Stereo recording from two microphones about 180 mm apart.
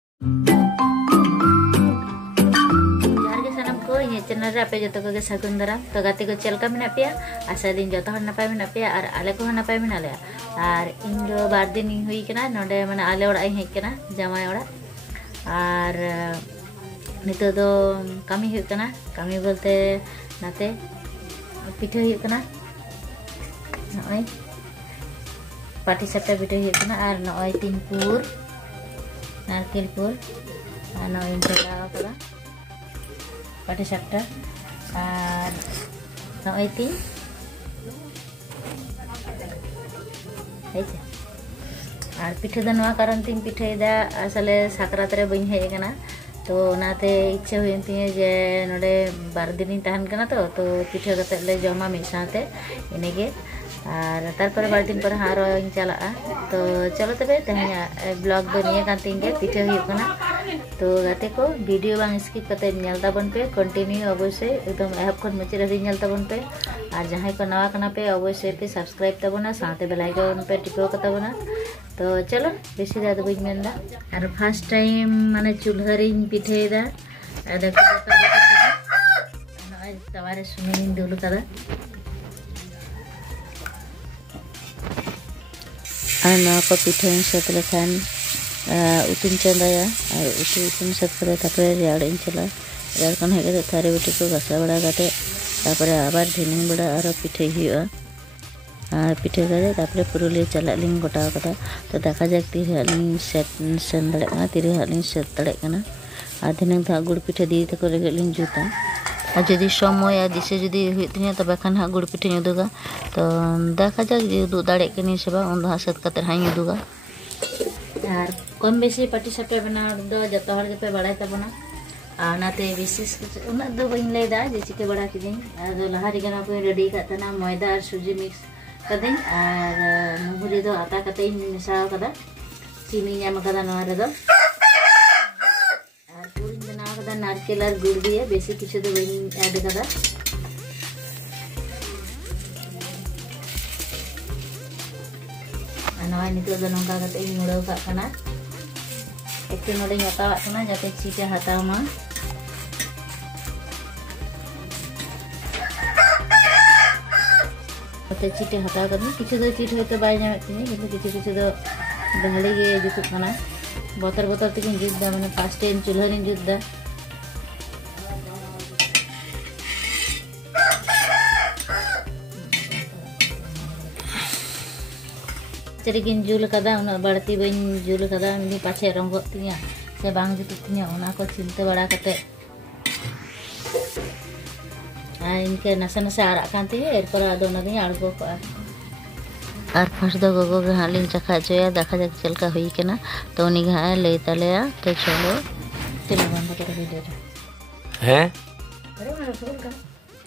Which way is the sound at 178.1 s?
35° left (ahead or behind).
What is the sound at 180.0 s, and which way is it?
Speech, 20° left (ahead or behind).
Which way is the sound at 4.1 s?
Centre (ahead or behind).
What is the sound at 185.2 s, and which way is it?
A woman's voice, 35° left (ahead or behind).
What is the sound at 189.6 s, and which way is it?
Speech, centre (ahead or behind).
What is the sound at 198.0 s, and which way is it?
Speech, 5° right (ahead or behind).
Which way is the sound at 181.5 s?
20° left (ahead or behind).